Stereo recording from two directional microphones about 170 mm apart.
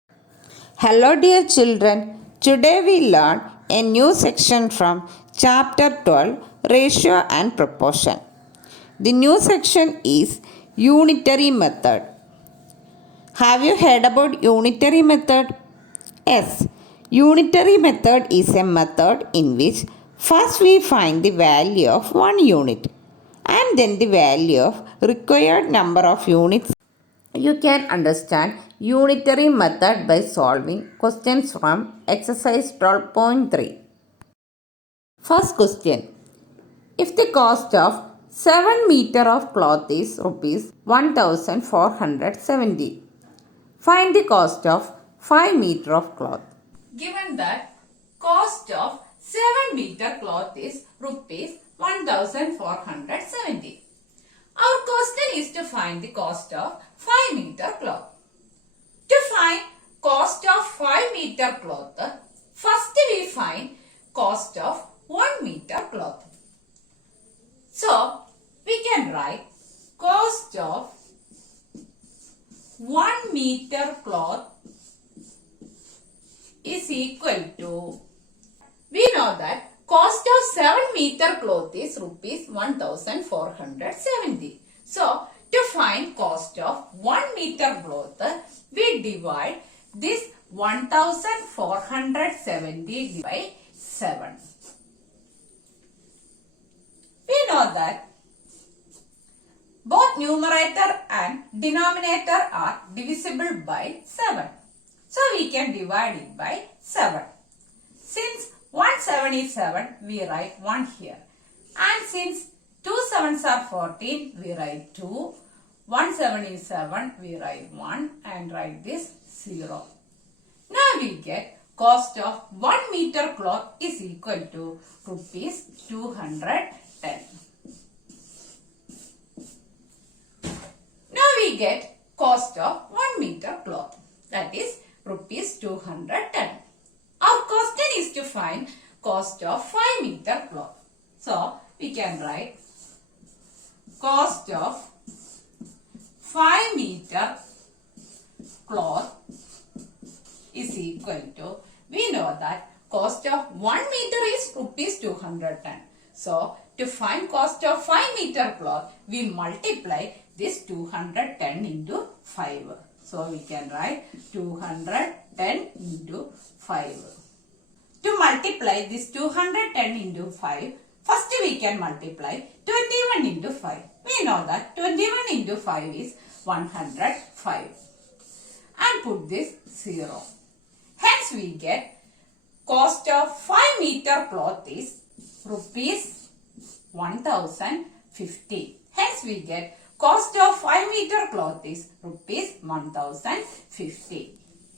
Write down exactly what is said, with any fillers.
Hello dear children, today we learn a new section from chapter twelve, Ratio and Proportion. The new section is Unitary Method. Have you heard about unitary method? Yes, unitary method is a method in which first we find the value of one unit and then the value of required number of units. You can understand unitary method by solving questions from exercise twelve point three. First question. If the cost of seven meter of cloth is rupees one thousand four hundred seventy, find the cost of five meter of cloth. Given that cost of seven meter cloth is rupees one thousand four hundred seventy. Our question is to find the cost of five meter cloth. To find cost of five meter cloth, first we find cost of one meter cloth. So, we can write cost of one meter cloth is equal to, we know that cost of seven meter cloth is rupees one thousand four hundred seventy. So, to find cost of one meter cloth, we divide this one thousand four hundred seventy by seven. We know that both numerator and denominator are divisible by seven. So, we can divide it by seven. Since one seven is seven, we write one here. And since two sevens are fourteen, we write two. one seven is seven, we write one and write this zero. Now we get cost of one meter cloth is equal to rupees two hundred ten. Now we get cost of one meter cloth, that is rupees two hundred ten. Our question is to find cost of five meter cloth. So, we can write cost of five meter cloth is equal to, we know that cost of one meter is rupees two hundred ten. So, to find cost of five meter cloth, we multiply this two hundred ten into five. So, we can write two hundred ten into five. To multiply this two hundred ten into five, first we can multiply twenty-one into five. We know that twenty-one into five is one hundred five. And put this zero. Hence we get cost of five meter cloth is rupees one thousand fifty. Hence we get cost of five meter cloth is rupees one thousand fifty.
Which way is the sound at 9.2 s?
40° left (ahead or behind).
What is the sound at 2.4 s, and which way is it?
A woman's voice, 45° left (ahead or behind).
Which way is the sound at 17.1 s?
50° left (ahead or behind).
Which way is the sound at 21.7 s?
45° left (ahead or behind).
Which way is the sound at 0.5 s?
40° left (ahead or behind).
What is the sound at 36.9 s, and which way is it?
A woman's voice, 20° left (ahead or behind).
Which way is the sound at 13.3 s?
40° left (ahead or behind).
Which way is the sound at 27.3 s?
20° left (ahead or behind).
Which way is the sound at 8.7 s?
40° left (ahead or behind).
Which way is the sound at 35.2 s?
30° left (ahead or behind).